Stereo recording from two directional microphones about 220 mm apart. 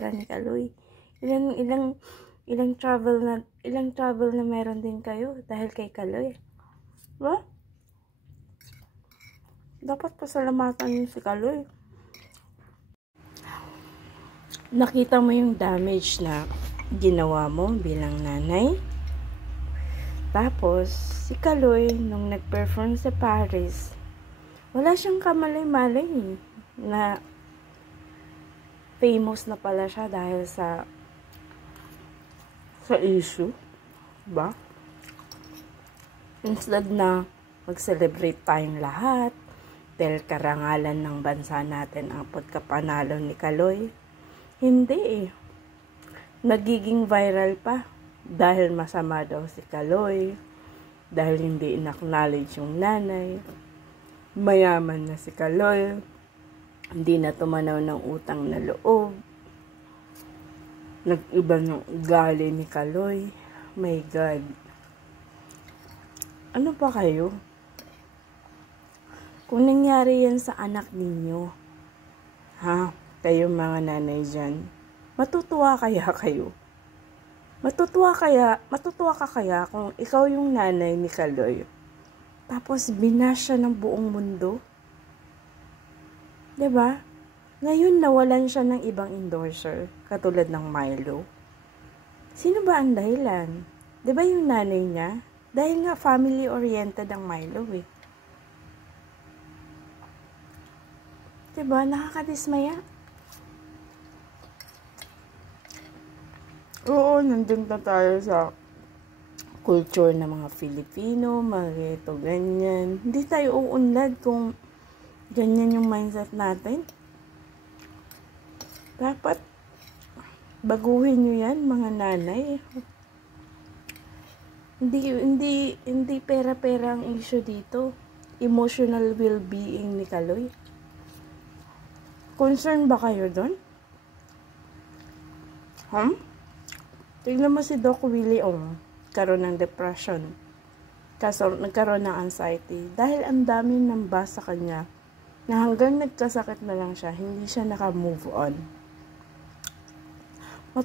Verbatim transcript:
Kaloy. Ilang ilang ilang travel na ilang travel na meron din kayo dahil kay Kaloy. Diba? Dapat pasalamatan niyo si Kaloy. Nakita mo yung damage na ginawa mo bilang nanay. Tapos si Kaloy nung nag-perform sa Paris, wala siyang kamalay-malay na famous na pala siya dahil sa sa issue, ba? Instead na mag-celebrate tayong lahat dahil karangalan ng bansa natin ang pagkapanalo ni Kaloy, hindi eh. Nagiging viral pa dahil masama daw si Kaloy, dahil hindi in-acknowledge yung nanay, mayaman na si Kaloy, hindi na tumanaw ng utang na loob. Nag-iba ng ugali ni Kaloy. My God. Ano pa kayo? Kung nangyari yan sa anak ninyo, ha? Kayo mga nanay dyan, matutuwa kaya kayo? Matutuwa kaya, matutuwa ka kaya kung ikaw yung nanay ni Kaloy, tapos binasya ng buong mundo? Diba? Ngayon nawalan siya ng ibang endorser, katulad ng Milo. Sino ba ang dahilan? Diba yung nanay niya? Dahil nga family-oriented ang Milo eh. Diba? Nakakadismaya. Oo, nandun na tayo sa culture ng mga Filipino, mga ito, ganyan. Hindi tayo uunlad kung ganyan yung mindset natin. Dapat baguhin nyo yan, mga nanay. Hindi, hindi, hindi pera-pera ang issue dito. Emotional well-being ni Kaloy. Concern ba kayo doon? Hmm? Tignan mo si Doc Willie Ong, karoon ng depression. Kaso nagkaroon ng anxiety. Dahil ang dami ng basa sa kanya, na hanggang nagkasakit na lang siya, hindi siya naka-move on.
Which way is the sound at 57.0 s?
10° right (ahead or behind).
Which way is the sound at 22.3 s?
5° right (ahead or behind).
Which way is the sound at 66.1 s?
20° right (ahead or behind).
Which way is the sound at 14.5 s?
15° right (ahead or behind).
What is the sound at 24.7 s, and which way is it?
A woman's voice, 15° right (ahead or behind).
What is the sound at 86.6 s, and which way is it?
A woman's voice, 15° right (ahead or behind).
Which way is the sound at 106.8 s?
15° right (ahead or behind).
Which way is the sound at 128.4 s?
15° right (ahead or behind).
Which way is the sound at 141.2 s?
20° right (ahead or behind).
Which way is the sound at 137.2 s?
15° right (ahead or behind).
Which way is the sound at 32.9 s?
10° right (ahead or behind).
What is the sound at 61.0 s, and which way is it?
A woman's voice, 10° right (ahead or behind).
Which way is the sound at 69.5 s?
15° right (ahead or behind).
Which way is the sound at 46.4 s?
10° right (ahead or behind).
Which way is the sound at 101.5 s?
15° right (ahead or behind).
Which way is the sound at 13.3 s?
15° right (ahead or behind).